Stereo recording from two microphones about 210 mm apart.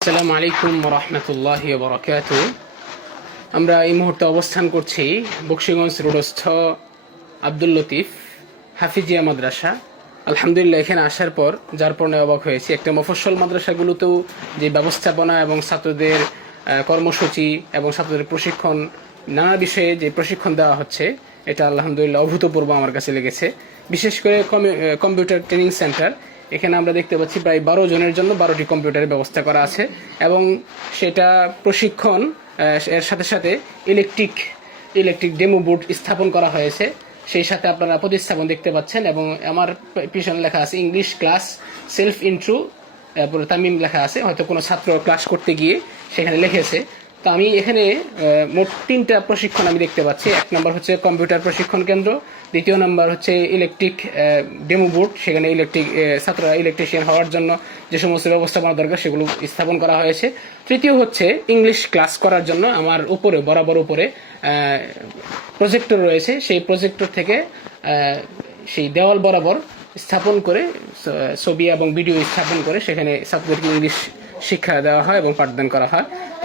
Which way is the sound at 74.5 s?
60° right (ahead or behind).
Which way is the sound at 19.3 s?
60° right (ahead or behind).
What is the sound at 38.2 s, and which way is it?
Speech, 45° right (ahead or behind).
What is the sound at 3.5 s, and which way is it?
Speech, 55° right (ahead or behind).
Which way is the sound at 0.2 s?
50° right (ahead or behind).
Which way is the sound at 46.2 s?
45° right (ahead or behind).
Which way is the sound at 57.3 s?
50° right (ahead or behind).